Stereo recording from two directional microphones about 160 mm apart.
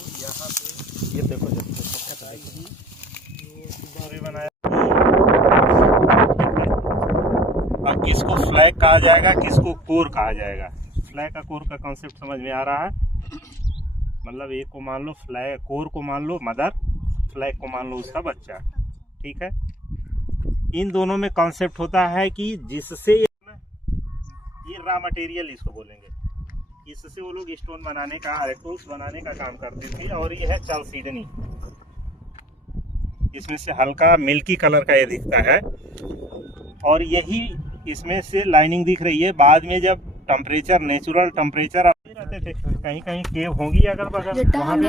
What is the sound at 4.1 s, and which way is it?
Speech, centre (ahead or behind).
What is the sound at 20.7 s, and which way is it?
Speech, 5° left (ahead or behind).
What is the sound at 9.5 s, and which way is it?
Speech, 15° right (ahead or behind).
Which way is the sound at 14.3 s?
5° right (ahead or behind).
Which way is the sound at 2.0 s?
45° left (ahead or behind).